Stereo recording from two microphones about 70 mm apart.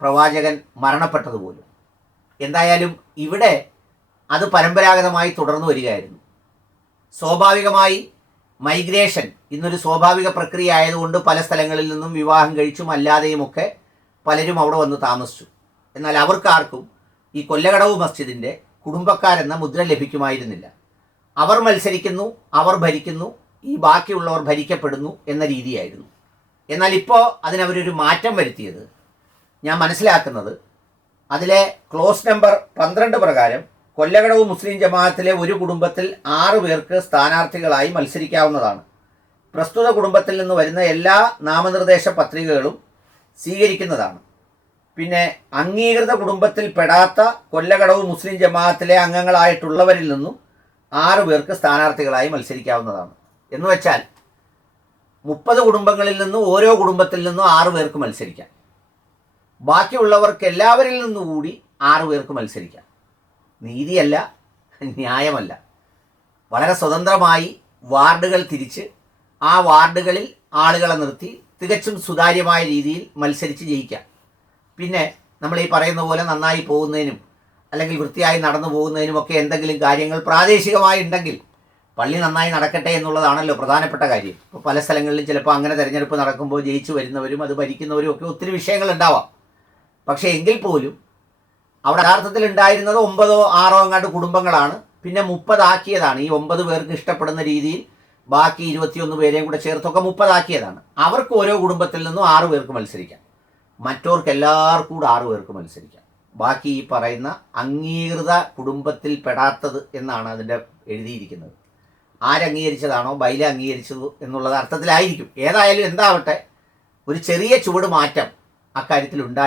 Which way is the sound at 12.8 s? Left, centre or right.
Centre.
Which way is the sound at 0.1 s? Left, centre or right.
Centre.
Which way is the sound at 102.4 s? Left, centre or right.
Right.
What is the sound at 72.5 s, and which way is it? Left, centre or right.
Speech, centre.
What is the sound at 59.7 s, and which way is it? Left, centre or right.
Speech, centre.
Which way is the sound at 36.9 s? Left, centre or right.
Centre.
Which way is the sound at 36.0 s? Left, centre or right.
Centre.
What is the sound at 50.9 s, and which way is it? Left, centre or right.
Speech, centre.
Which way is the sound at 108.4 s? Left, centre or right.
Centre.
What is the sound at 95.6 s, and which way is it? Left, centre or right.
A man's voice, centre.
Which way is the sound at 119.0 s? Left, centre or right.
Centre.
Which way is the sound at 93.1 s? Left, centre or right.
Right.